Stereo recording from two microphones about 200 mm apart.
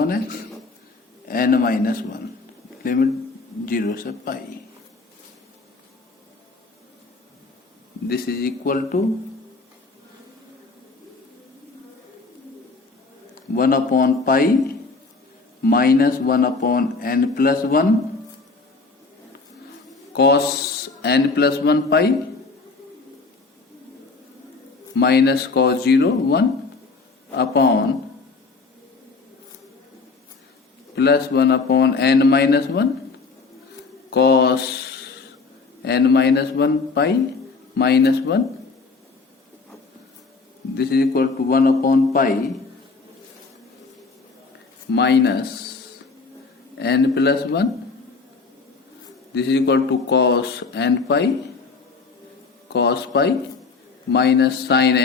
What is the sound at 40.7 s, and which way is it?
A man's voice, 50° left (ahead or behind).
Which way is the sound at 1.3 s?
45° left (ahead or behind).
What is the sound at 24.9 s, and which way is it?
A man's voice, 55° left (ahead or behind).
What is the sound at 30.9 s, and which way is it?
A man's voice, 55° left (ahead or behind).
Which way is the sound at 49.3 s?
60° left (ahead or behind).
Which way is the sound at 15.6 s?
50° left (ahead or behind).